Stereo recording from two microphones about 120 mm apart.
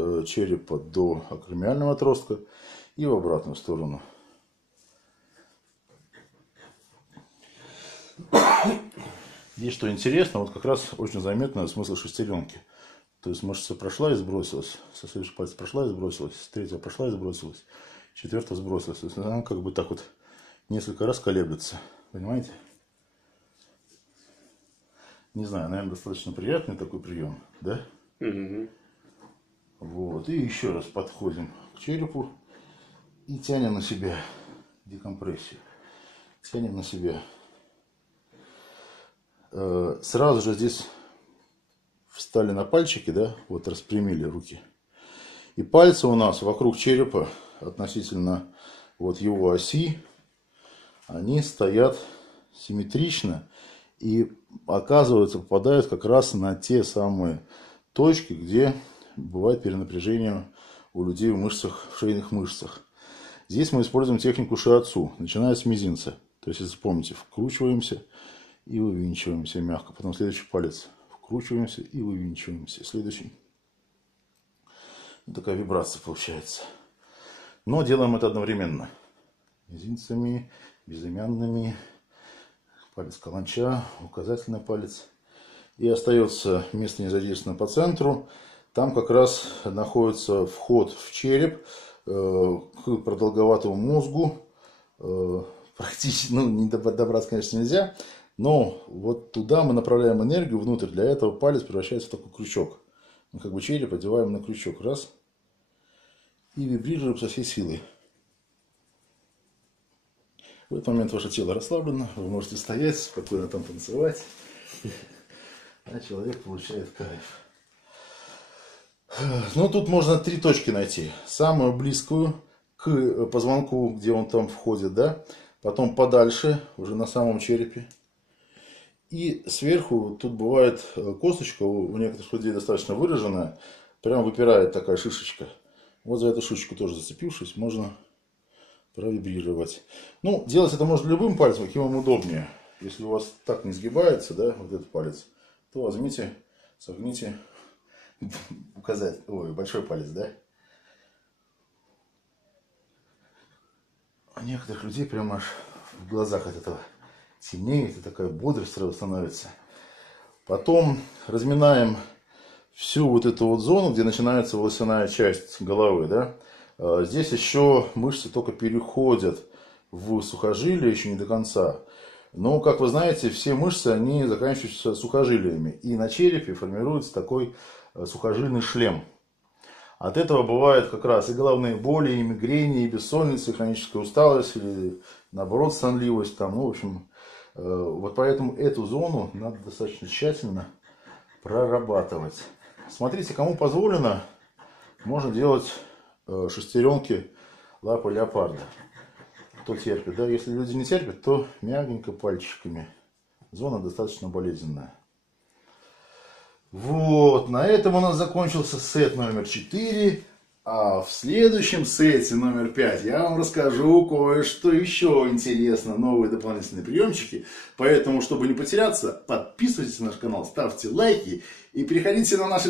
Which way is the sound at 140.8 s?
30° left (ahead or behind).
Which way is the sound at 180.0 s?
15° left (ahead or behind).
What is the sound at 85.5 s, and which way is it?
Speech, 50° left (ahead or behind).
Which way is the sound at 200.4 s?
30° left (ahead or behind).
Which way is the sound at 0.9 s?
35° left (ahead or behind).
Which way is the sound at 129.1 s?
75° left (ahead or behind).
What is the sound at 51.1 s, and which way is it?
Speech, 40° left (ahead or behind).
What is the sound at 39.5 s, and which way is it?
Speech, 35° left (ahead or behind).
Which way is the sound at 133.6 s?
60° left (ahead or behind).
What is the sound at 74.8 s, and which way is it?
Speech, 45° left (ahead or behind).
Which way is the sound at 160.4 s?
35° left (ahead or behind).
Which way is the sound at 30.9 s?
25° left (ahead or behind).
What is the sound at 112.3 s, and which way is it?
Speech, 45° left (ahead or behind).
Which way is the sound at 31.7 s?
50° left (ahead or behind).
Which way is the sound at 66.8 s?
45° left (ahead or behind).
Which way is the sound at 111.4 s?
85° left.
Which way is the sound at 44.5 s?
50° left (ahead or behind).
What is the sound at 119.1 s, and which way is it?
Speech, 40° left (ahead or behind).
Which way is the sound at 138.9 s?
80° left.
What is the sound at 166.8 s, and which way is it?
Speech, 35° left (ahead or behind).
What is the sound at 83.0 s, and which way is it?
Speech, 25° left (ahead or behind).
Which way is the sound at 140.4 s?
50° left (ahead or behind).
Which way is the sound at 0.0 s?
55° left (ahead or behind).